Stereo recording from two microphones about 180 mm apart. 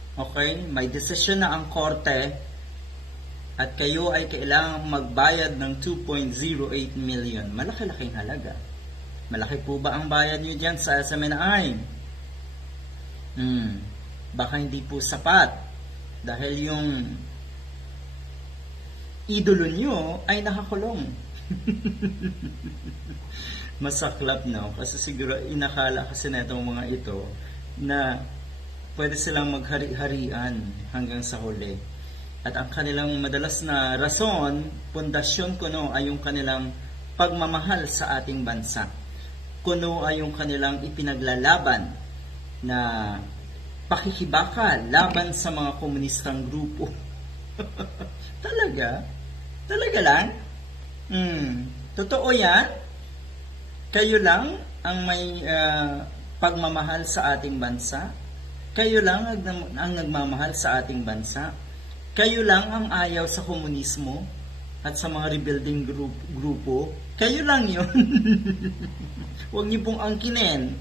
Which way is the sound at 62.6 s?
25° right (ahead or behind).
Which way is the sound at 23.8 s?
25° right (ahead or behind).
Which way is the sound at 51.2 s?
15° right (ahead or behind).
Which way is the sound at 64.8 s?
25° right (ahead or behind).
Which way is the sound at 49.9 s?
20° right (ahead or behind).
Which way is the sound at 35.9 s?
15° right (ahead or behind).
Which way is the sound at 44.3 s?
25° right (ahead or behind).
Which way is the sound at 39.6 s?
15° right (ahead or behind).